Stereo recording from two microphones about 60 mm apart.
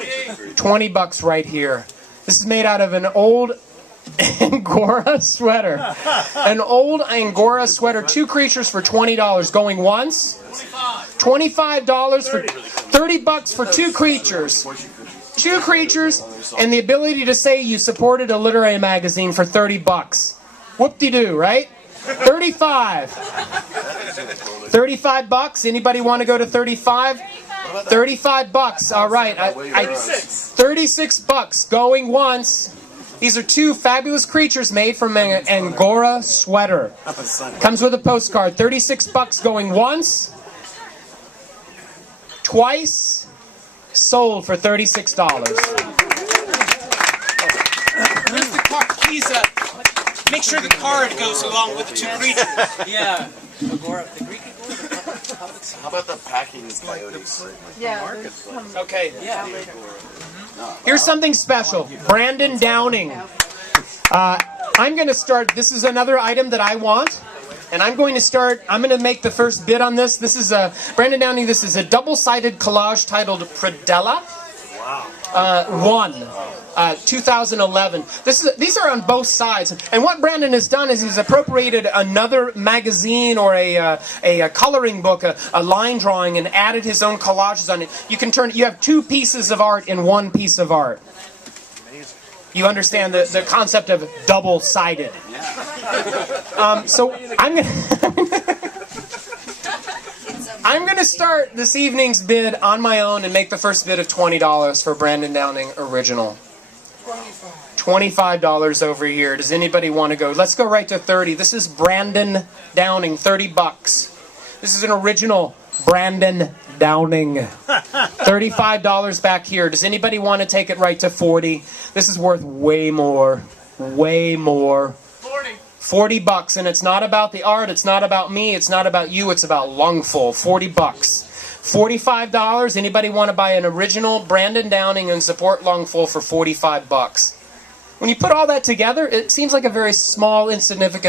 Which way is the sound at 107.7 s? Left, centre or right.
Right.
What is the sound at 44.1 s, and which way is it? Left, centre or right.
Speech, right.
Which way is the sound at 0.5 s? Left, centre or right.
Right.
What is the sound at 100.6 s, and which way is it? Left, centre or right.
A woman's voice, right.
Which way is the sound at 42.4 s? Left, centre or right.
Right.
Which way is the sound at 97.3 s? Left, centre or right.
Right.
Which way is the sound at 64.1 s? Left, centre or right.
Right.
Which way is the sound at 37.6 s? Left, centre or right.
Right.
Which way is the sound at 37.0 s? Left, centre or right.
Left.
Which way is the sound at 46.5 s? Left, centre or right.
Centre.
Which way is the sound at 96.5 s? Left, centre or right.
Right.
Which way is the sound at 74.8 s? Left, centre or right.
Left.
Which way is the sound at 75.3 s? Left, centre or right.
Right.